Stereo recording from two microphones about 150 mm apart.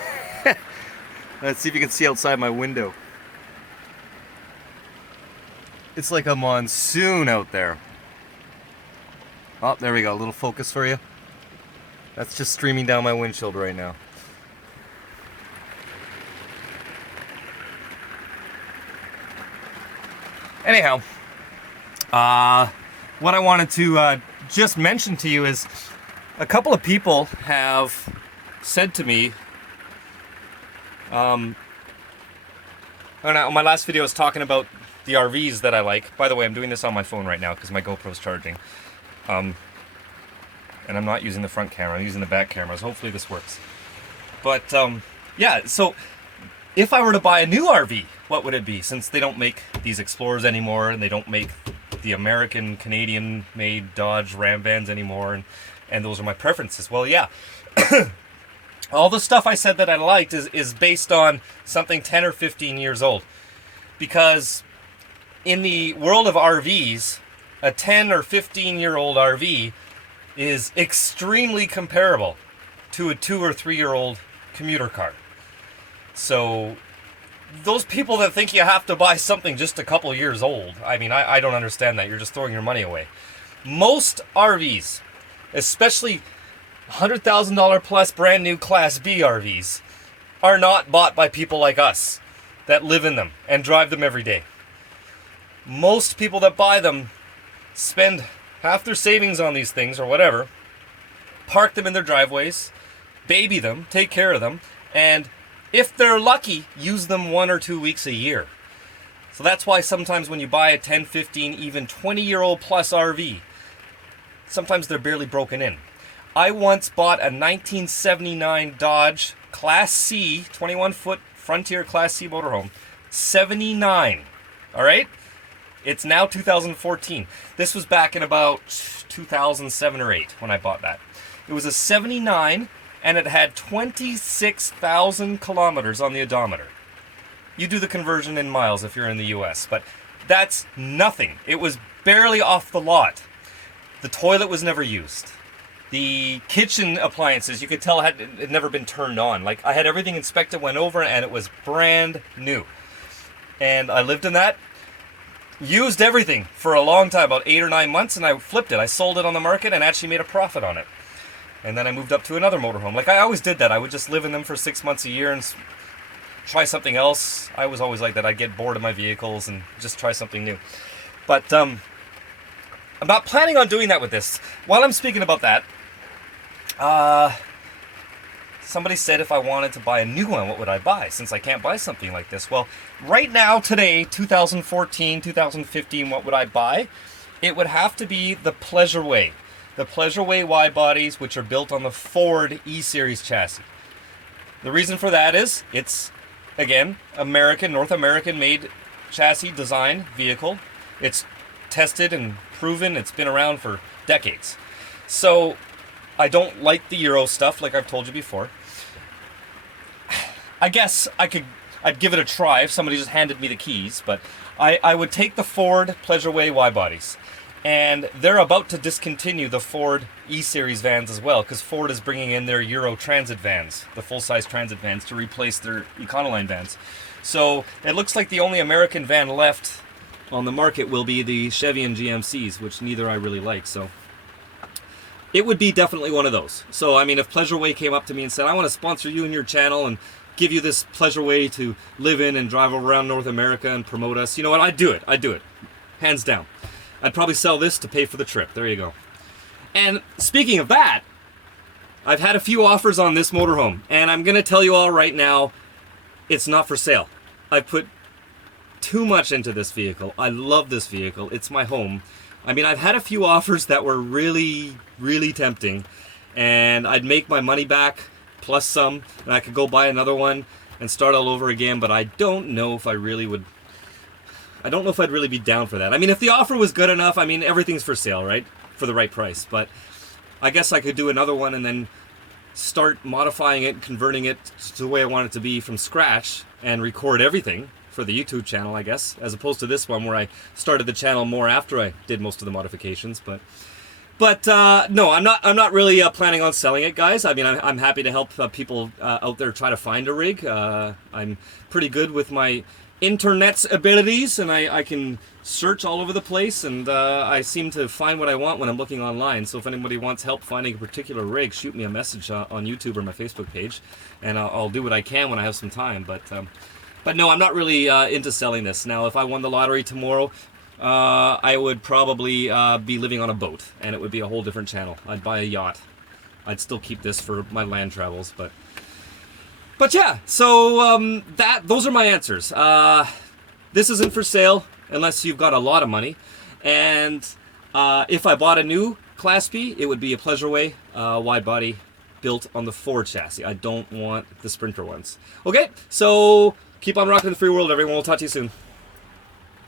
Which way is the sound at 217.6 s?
45° right (ahead or behind).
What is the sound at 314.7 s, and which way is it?
Speech, 35° right (ahead or behind).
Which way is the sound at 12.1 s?
15° left (ahead or behind).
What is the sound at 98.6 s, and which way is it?
Speech, 20° right (ahead or behind).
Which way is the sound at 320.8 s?
50° right (ahead or behind).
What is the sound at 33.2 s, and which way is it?
Speech, 15° left (ahead or behind).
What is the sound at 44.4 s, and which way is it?
Speech, 15° right (ahead or behind).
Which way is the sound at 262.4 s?
40° right (ahead or behind).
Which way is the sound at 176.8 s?
20° right (ahead or behind).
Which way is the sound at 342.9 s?
40° right (ahead or behind).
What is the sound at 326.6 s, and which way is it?
Speech, 35° right (ahead or behind).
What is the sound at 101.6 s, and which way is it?
Speech, 20° right (ahead or behind).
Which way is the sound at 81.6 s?
15° right (ahead or behind).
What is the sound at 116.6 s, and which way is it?
Speech, 20° right (ahead or behind).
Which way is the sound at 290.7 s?
30° right (ahead or behind).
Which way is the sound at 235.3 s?
35° right (ahead or behind).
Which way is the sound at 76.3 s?
15° right (ahead or behind).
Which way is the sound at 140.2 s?
15° right (ahead or behind).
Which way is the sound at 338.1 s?
35° right (ahead or behind).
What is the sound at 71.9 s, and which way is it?
Speech, 15° right (ahead or behind).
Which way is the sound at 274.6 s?
35° right (ahead or behind).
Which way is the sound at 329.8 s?
35° right (ahead or behind).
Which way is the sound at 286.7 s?
35° right (ahead or behind).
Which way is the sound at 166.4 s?
20° right (ahead or behind).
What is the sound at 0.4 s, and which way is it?
Speech, 5° right (ahead or behind).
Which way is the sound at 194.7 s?
30° right (ahead or behind).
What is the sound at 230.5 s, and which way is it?
Speech, 35° right (ahead or behind).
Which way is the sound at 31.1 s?
55° left (ahead or behind).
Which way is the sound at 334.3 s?
30° right (ahead or behind).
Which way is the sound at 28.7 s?
35° left (ahead or behind).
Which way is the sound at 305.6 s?
35° right (ahead or behind).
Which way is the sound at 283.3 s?
40° right (ahead or behind).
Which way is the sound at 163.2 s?
20° right (ahead or behind).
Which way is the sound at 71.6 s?
40° right (ahead or behind).